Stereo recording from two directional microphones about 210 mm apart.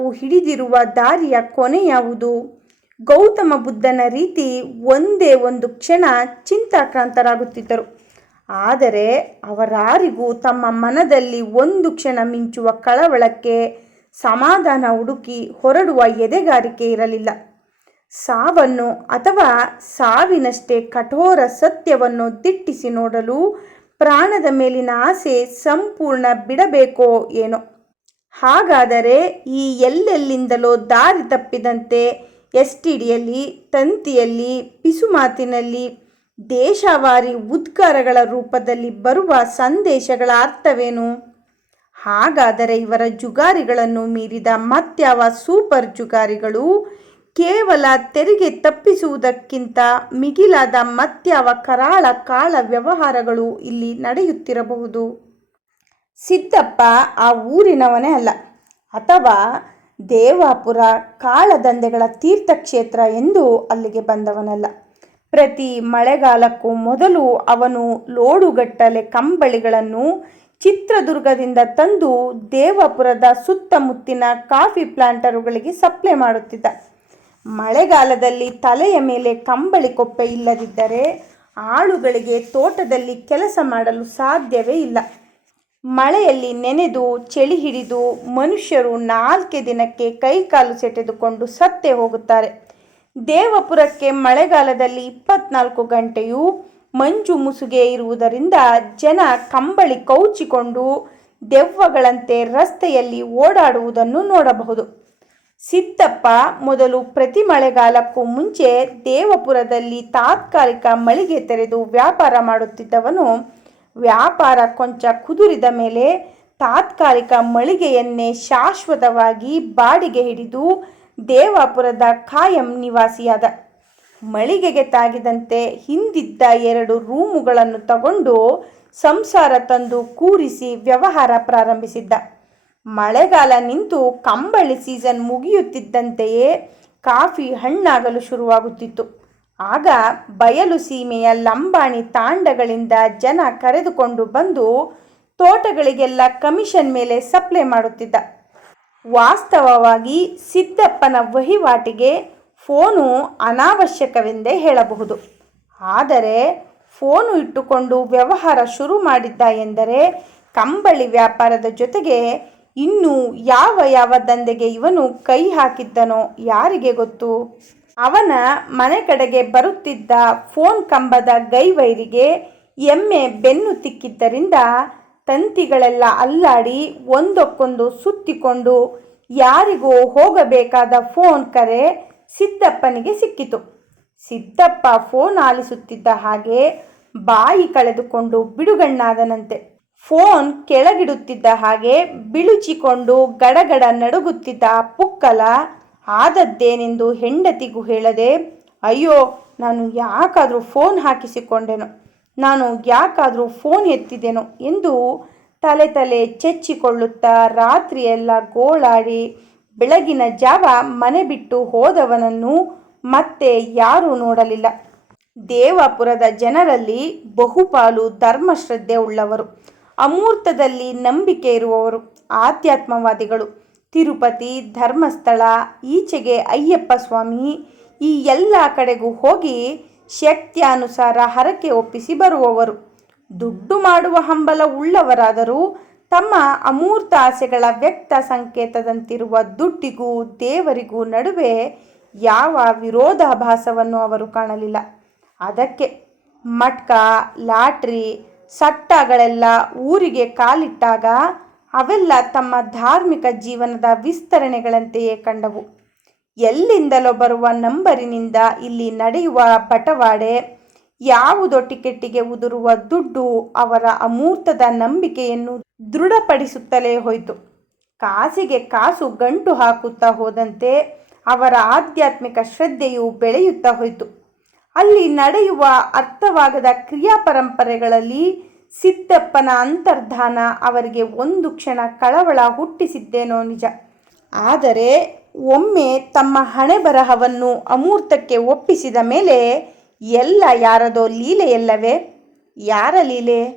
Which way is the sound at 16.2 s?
10° left (ahead or behind).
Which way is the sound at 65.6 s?
35° right (ahead or behind).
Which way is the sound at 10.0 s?
10° right (ahead or behind).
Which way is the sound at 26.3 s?
10° left (ahead or behind).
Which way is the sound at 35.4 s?
5° right (ahead or behind).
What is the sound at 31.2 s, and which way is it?
A woman's voice, 5° right (ahead or behind).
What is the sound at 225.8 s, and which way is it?
A woman's voice, 5° right (ahead or behind).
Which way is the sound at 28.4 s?
10° left (ahead or behind).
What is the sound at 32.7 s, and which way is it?
A woman's voice, centre (ahead or behind).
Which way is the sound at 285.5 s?
15° right (ahead or behind).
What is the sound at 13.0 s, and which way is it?
A woman's voice, 10° left (ahead or behind).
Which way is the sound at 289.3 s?
15° right (ahead or behind).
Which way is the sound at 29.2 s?
5° right (ahead or behind).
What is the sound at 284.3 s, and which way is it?
A woman's voice, 35° right (ahead or behind).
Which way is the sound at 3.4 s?
5° right (ahead or behind).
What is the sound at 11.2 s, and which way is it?
Speech, 5° right (ahead or behind).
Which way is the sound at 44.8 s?
Centre (ahead or behind).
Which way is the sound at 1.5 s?
5° right (ahead or behind).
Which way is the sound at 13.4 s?
5° right (ahead or behind).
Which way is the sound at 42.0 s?
10° left (ahead or behind).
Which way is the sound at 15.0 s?
5° right (ahead or behind).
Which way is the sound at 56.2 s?
15° right (ahead or behind).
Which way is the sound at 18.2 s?
10° left (ahead or behind).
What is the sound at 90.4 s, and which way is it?
A woman's voice, centre (ahead or behind).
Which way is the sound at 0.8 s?
10° left (ahead or behind).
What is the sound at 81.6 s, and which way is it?
Speech, 10° right (ahead or behind).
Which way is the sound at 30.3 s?
15° left (ahead or behind).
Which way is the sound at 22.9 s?
Centre (ahead or behind).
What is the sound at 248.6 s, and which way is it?
A woman's voice, centre (ahead or behind).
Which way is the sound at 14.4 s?
10° left (ahead or behind).